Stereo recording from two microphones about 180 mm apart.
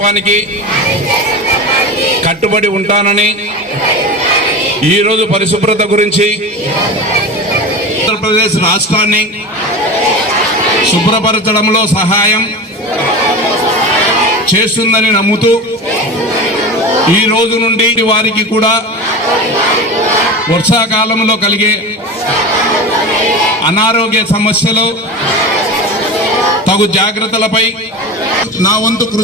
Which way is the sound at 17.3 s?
25° left (ahead or behind).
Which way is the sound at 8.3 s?
30° left (ahead or behind).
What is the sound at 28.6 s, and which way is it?
A man's voice, 20° left (ahead or behind).